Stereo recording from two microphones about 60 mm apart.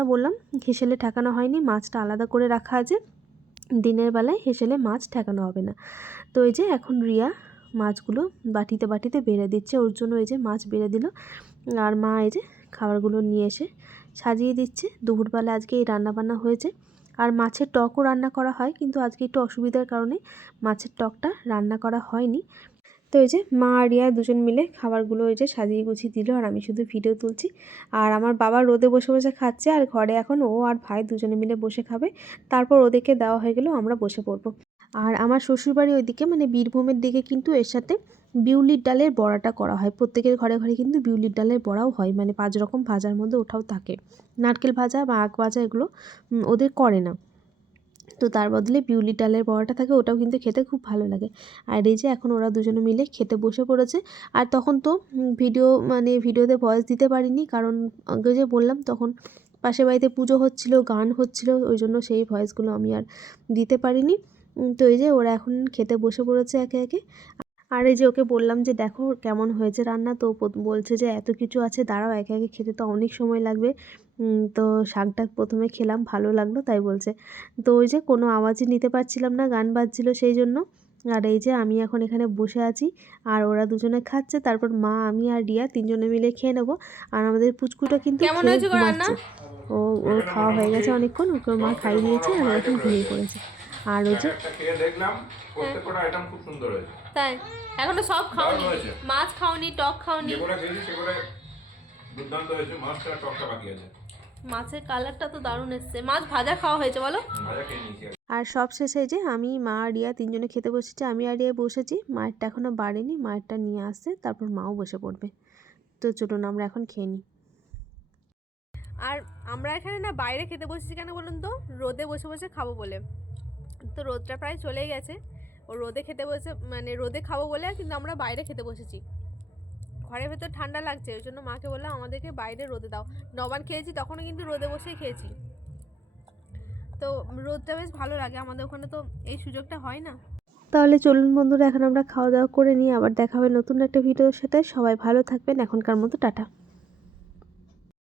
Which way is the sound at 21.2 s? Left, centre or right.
Right.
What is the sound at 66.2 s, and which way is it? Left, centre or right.
Speech, right.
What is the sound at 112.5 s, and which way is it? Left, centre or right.
A woman's voice, right.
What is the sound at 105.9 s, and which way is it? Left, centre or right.
A woman's voice, centre.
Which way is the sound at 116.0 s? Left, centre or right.
Right.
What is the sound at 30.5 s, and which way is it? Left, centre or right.
Speech, right.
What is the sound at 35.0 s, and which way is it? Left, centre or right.
Speech, right.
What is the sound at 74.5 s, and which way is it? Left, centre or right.
Speech, right.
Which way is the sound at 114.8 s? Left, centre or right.
Right.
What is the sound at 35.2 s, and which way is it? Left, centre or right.
Speech, right.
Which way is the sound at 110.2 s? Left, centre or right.
Right.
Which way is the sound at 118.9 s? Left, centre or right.
Left.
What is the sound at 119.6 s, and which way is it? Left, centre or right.
A woman's voice, left.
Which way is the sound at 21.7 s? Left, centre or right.
Right.